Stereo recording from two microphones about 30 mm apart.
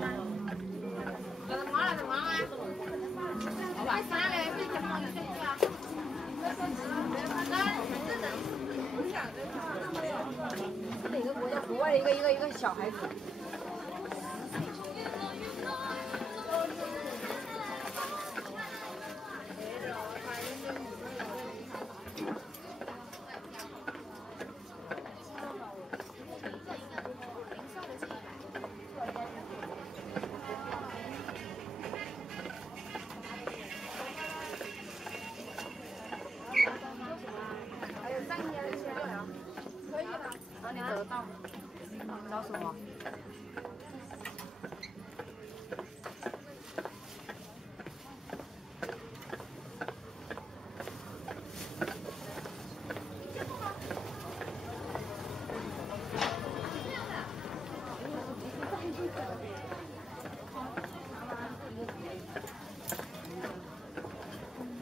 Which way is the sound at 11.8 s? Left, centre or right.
Left.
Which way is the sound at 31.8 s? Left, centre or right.
Centre.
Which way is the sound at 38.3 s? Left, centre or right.
Centre.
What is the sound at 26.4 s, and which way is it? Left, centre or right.
Chatter, centre.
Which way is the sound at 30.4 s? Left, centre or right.
Centre.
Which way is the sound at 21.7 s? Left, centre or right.
Centre.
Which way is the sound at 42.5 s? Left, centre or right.
Centre.